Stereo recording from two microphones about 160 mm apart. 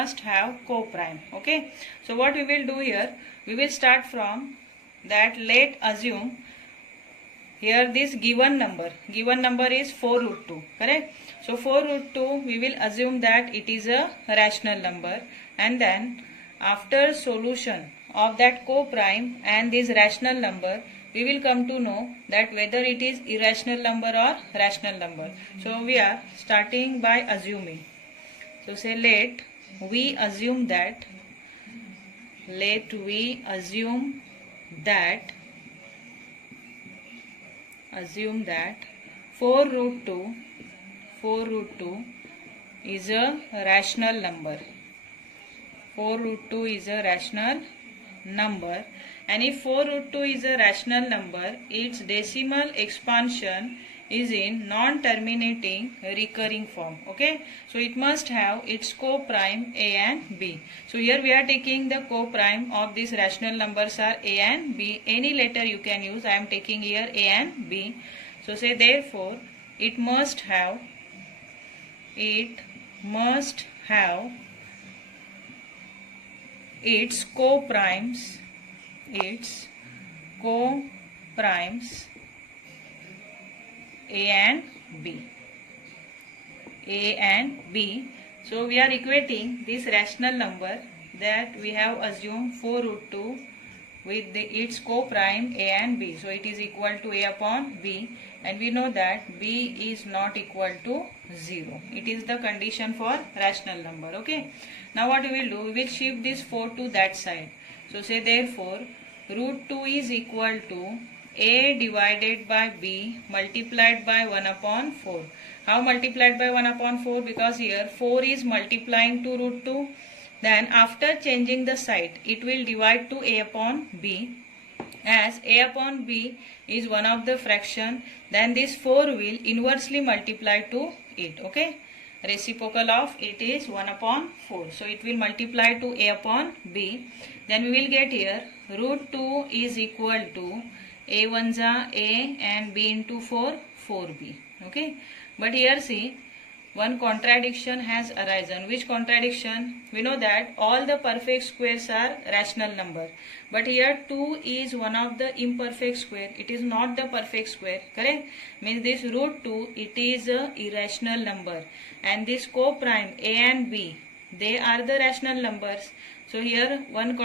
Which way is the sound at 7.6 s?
75° left (ahead or behind).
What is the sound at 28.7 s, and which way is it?
Speech, 90° left.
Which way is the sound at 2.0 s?
65° left (ahead or behind).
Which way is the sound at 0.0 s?
60° left (ahead or behind).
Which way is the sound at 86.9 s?
90° left.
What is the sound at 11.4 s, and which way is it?
Speech, 70° left (ahead or behind).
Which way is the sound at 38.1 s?
75° left (ahead or behind).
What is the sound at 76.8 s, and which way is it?
A woman's voice, 90° left.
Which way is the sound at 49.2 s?
90° left.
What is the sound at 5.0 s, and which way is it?
Speech, 65° left (ahead or behind).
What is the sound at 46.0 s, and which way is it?
Speech, 80° left.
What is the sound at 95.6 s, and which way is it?
Speech, 90° left.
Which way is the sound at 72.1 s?
90° left.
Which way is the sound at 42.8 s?
85° left.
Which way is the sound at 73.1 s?
80° left.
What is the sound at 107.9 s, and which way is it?
Speech, 90° left.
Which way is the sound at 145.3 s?
90° left.